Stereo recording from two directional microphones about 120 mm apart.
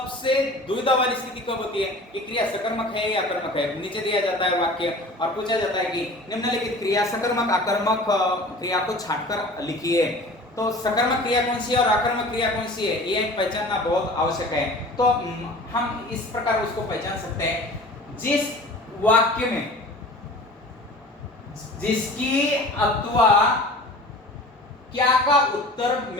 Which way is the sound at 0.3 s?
45° left (ahead or behind).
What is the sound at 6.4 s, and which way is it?
A man's voice, 30° left (ahead or behind).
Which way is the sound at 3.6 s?
45° left (ahead or behind).